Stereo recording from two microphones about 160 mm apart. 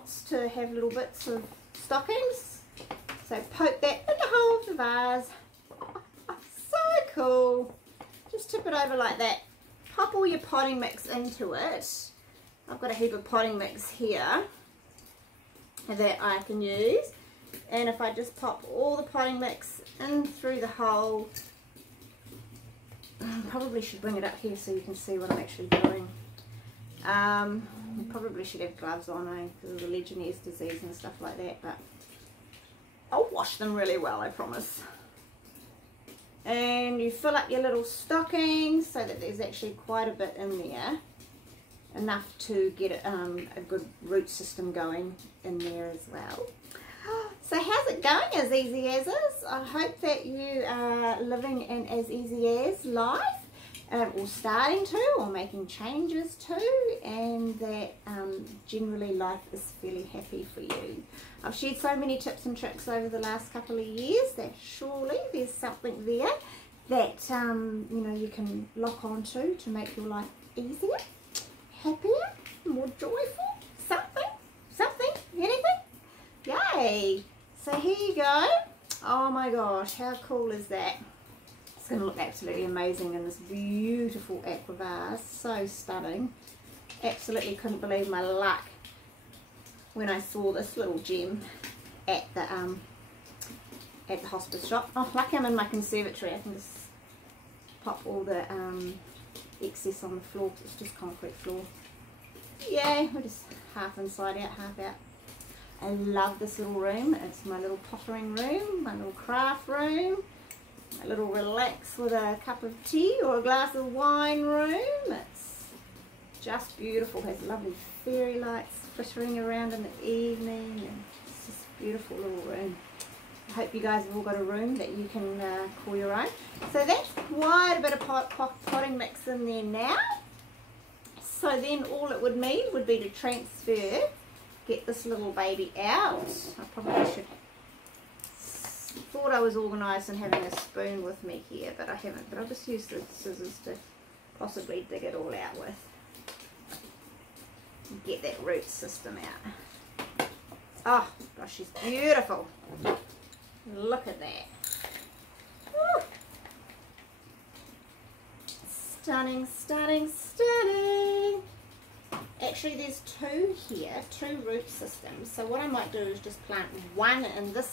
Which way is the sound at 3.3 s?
5° left (ahead or behind).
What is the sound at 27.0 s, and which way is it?
Speech, 10° left (ahead or behind).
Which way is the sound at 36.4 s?
5° left (ahead or behind).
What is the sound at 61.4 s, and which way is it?
A woman's voice, 10° left (ahead or behind).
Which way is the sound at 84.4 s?
5° left (ahead or behind).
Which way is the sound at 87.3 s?
5° left (ahead or behind).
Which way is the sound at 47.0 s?
5° left (ahead or behind).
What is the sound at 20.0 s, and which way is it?
A woman's voice, 15° left (ahead or behind).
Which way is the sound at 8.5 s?
5° left (ahead or behind).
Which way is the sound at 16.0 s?
20° left (ahead or behind).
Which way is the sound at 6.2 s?
5° left (ahead or behind).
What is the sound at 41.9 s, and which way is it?
A woman's voice, 5° left (ahead or behind).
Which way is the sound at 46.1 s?
10° left (ahead or behind).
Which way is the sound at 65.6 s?
10° left (ahead or behind).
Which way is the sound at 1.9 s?
5° left (ahead or behind).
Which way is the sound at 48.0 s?
5° left (ahead or behind).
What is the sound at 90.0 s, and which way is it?
Speech, 10° left (ahead or behind).